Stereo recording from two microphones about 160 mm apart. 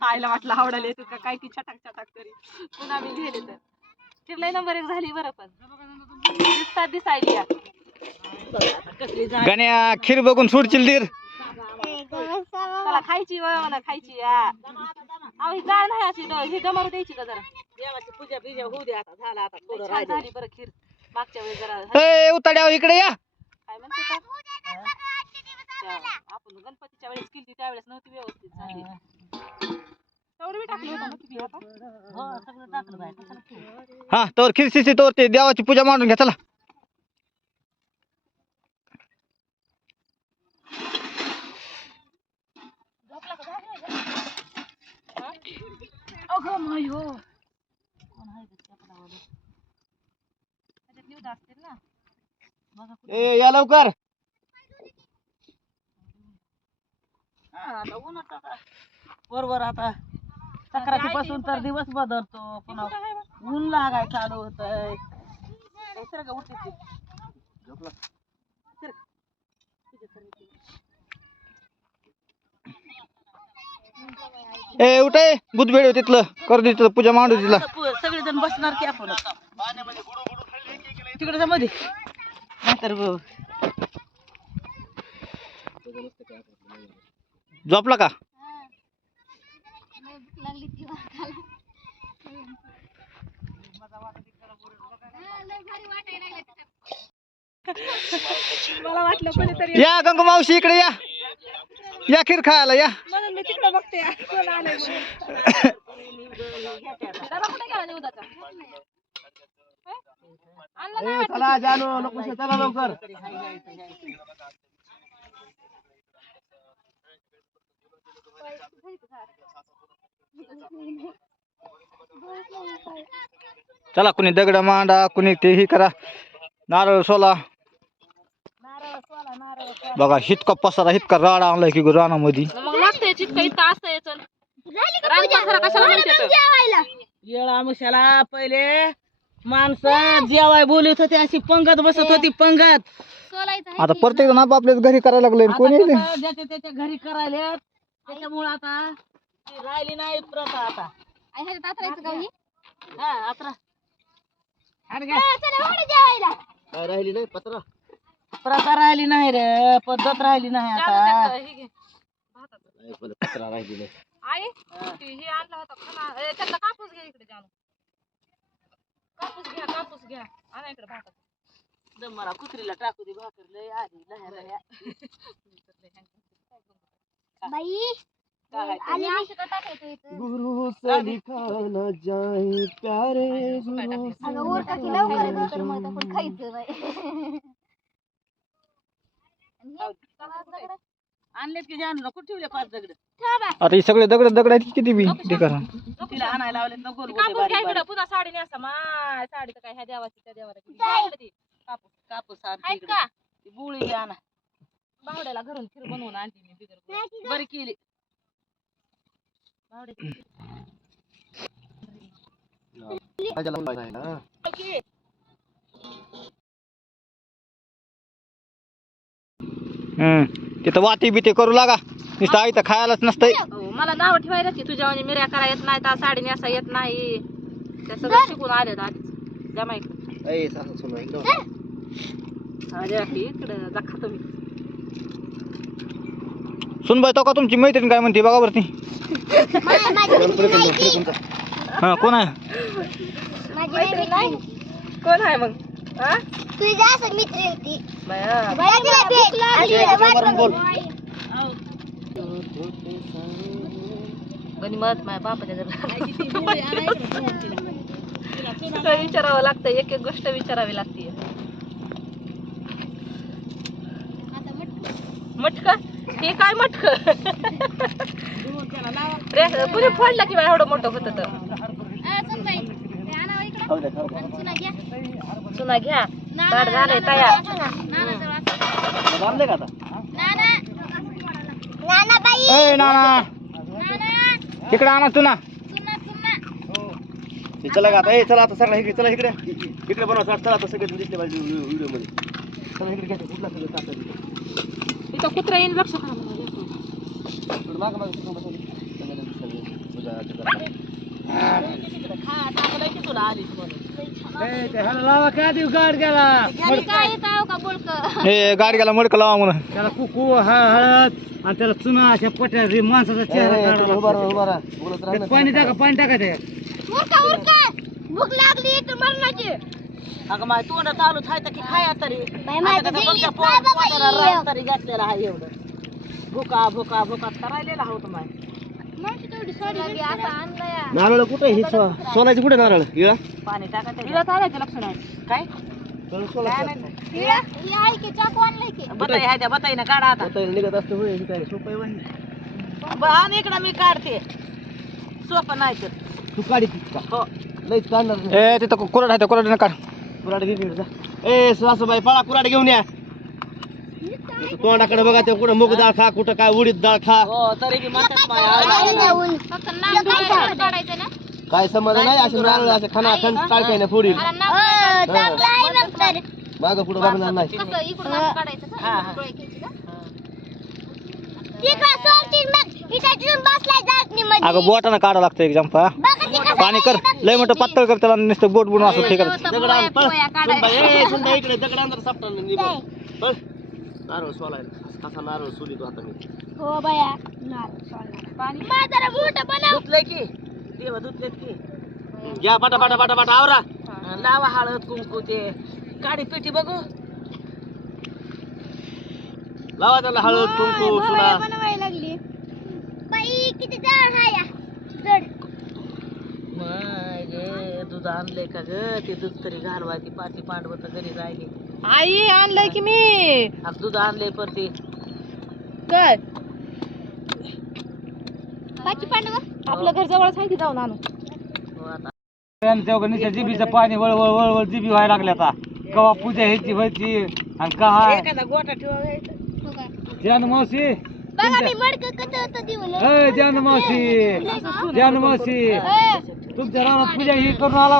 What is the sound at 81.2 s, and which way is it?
Speech, 5° right (ahead or behind).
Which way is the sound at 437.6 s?
20° left (ahead or behind).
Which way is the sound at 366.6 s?
20° left (ahead or behind).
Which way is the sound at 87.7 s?
Centre (ahead or behind).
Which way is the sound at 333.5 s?
10° right (ahead or behind).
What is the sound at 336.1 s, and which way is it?
Speech, 50° right (ahead or behind).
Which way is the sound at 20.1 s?
10° right (ahead or behind).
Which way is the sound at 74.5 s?
15° right (ahead or behind).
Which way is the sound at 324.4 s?
20° right (ahead or behind).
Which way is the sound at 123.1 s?
75° left (ahead or behind).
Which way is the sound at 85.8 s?
75° left (ahead or behind).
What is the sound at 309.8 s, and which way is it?
Speech, 90° left.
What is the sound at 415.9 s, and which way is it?
Speech, 55° right (ahead or behind).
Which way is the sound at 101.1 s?
30° left (ahead or behind).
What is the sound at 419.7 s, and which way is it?
Speech, 45° right (ahead or behind).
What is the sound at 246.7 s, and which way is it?
A child's voice, 25° right (ahead or behind).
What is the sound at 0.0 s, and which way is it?
Speech, 15° right (ahead or behind).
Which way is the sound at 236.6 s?
5° right (ahead or behind).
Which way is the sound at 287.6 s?
60° right (ahead or behind).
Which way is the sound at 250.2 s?
55° right (ahead or behind).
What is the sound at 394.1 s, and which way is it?
Speech, 25° right (ahead or behind).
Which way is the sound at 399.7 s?
35° left (ahead or behind).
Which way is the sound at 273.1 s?
55° right (ahead or behind).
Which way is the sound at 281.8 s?
15° right (ahead or behind).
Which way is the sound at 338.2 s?
35° left (ahead or behind).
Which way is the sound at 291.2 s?
70° right (ahead or behind).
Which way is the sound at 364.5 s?
10° right (ahead or behind).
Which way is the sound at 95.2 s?
55° right (ahead or behind).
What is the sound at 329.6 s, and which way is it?
Speech, centre (ahead or behind).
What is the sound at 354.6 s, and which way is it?
A man's voice, 60° left (ahead or behind).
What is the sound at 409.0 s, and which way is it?
Speech, 25° right (ahead or behind).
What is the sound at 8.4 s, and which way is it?
Speech, 40° left (ahead or behind).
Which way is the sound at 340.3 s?
35° right (ahead or behind).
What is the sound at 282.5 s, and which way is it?
Speech, 20° left (ahead or behind).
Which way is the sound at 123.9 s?
10° right (ahead or behind).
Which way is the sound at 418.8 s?
15° right (ahead or behind).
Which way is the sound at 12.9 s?
15° right (ahead or behind).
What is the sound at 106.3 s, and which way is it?
A man's voice, centre (ahead or behind).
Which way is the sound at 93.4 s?
20° right (ahead or behind).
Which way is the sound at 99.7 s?
5° left (ahead or behind).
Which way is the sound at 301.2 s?
90° left.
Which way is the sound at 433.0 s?
90° left.